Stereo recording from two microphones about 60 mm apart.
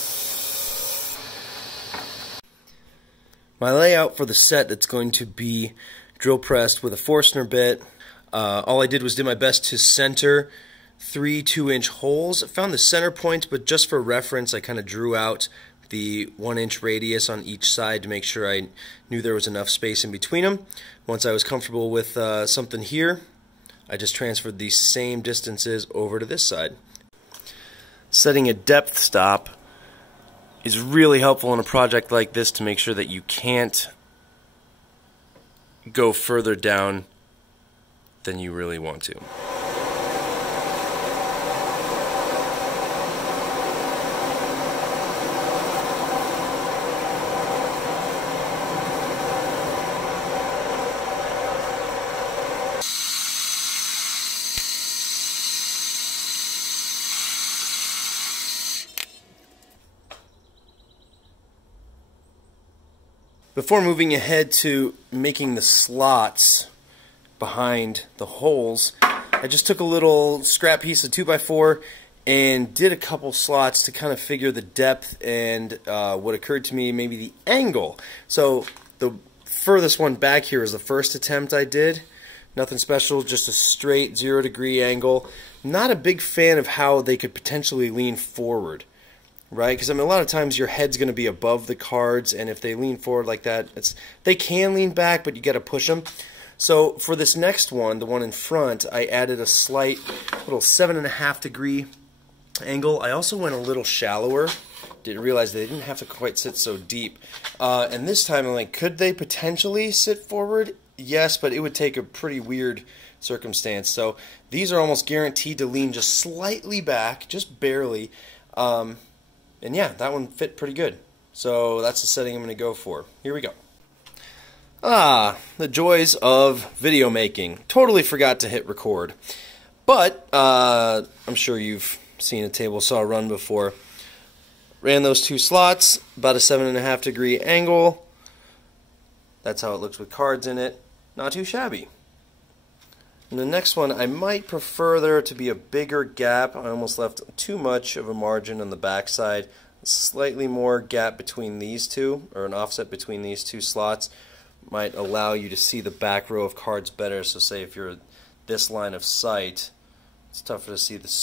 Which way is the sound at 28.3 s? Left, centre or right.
Left.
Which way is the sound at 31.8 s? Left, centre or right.
Left.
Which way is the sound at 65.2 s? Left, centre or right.
Left.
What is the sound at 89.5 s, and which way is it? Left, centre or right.
Speech, centre.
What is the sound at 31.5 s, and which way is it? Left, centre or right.
Speech, centre.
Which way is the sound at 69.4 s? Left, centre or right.
Left.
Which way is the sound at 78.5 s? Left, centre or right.
Left.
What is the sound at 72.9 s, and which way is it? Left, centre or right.
Speech, left.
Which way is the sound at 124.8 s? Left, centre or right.
Centre.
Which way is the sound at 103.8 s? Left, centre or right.
Left.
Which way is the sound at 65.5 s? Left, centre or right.
Left.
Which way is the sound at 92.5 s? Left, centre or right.
Left.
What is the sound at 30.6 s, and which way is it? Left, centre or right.
Speech, left.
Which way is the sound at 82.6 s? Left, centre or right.
Left.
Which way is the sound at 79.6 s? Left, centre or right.
Left.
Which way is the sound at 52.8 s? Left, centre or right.
Centre.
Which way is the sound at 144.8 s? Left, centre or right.
Left.